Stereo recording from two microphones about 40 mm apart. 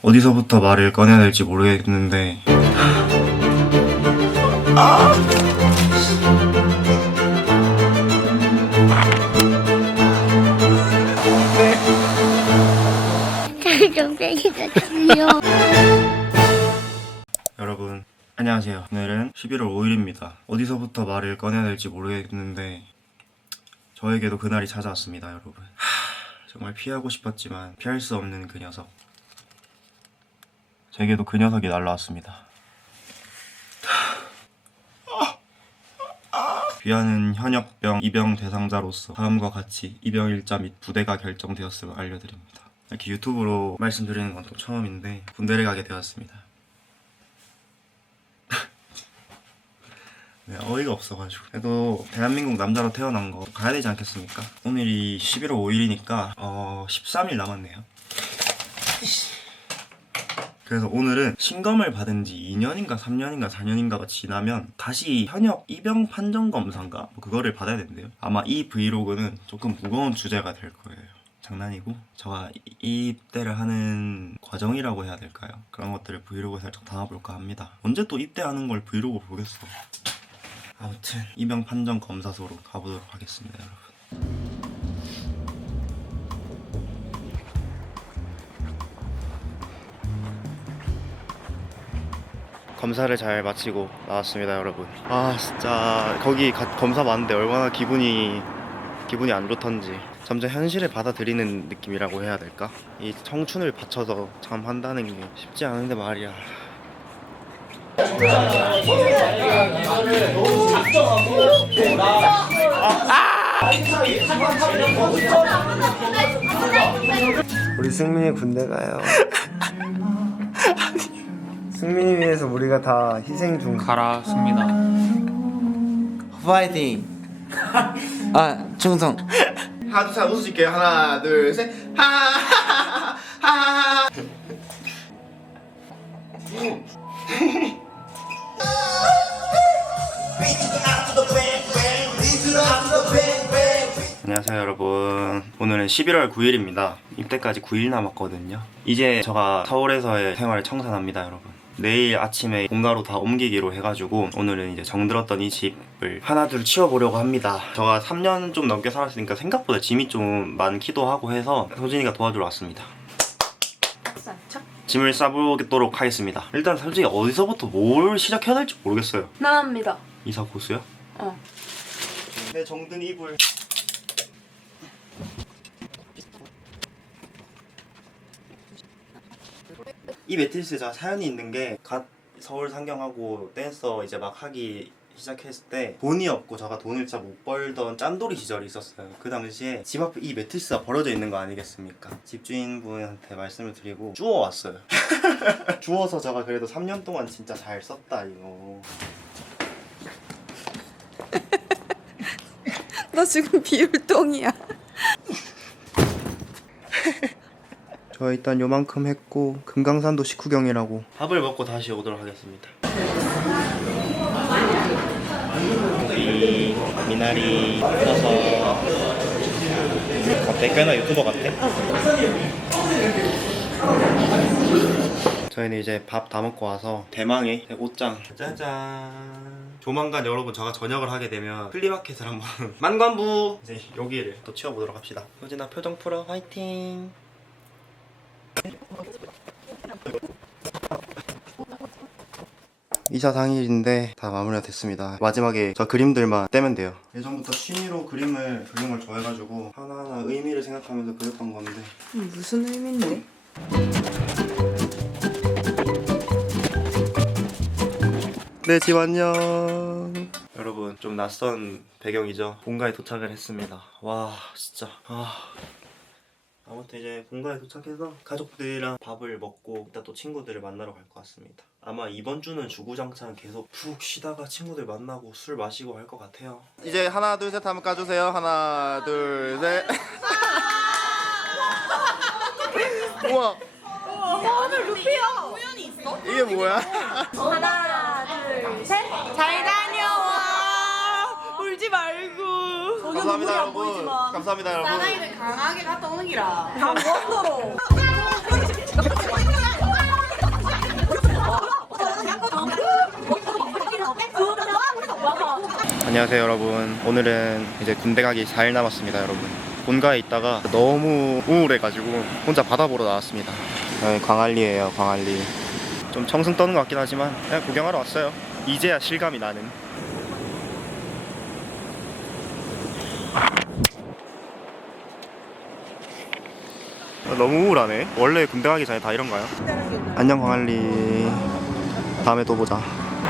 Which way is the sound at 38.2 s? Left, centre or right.
Centre.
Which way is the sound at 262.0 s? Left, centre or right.
Centre.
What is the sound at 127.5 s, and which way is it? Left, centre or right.
Chuckle, right.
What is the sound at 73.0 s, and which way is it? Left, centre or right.
Speech, left.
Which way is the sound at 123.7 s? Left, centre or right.
Centre.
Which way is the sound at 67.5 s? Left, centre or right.
Left.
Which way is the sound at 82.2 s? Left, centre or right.
Right.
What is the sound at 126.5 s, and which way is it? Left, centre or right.
Speech, centre.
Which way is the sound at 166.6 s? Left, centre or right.
Centre.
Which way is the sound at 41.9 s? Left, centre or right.
Centre.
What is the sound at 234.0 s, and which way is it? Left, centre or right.
Speech, centre.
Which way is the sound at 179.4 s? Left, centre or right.
Centre.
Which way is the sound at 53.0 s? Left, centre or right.
Centre.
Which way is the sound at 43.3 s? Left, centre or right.
Left.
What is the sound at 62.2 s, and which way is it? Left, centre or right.
Speech, left.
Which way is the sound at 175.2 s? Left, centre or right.
Left.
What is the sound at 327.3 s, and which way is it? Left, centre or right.
Speech, centre.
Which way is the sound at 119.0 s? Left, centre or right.
Centre.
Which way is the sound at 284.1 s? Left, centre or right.
Right.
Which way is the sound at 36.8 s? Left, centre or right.
Centre.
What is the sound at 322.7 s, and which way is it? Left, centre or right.
Waves, left.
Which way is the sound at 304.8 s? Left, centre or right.
Right.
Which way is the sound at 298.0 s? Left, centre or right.
Right.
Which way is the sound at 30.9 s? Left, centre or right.
Centre.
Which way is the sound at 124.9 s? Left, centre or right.
Centre.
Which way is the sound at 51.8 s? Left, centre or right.
Centre.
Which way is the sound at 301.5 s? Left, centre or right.
Right.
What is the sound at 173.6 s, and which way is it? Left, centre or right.
Typing, centre.